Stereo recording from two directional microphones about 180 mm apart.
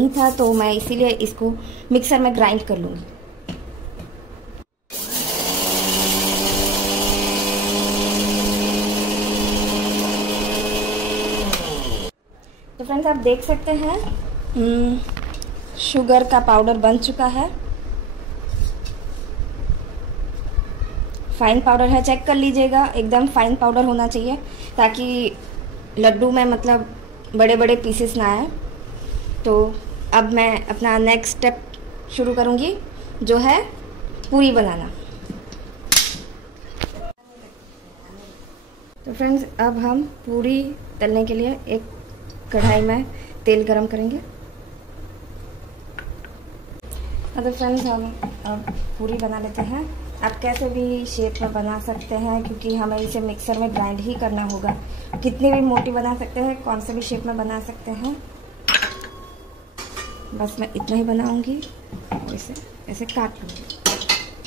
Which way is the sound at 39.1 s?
65° right (ahead or behind).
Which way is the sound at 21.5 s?
35° right (ahead or behind).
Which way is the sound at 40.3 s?
50° right (ahead or behind).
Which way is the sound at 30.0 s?
45° right (ahead or behind).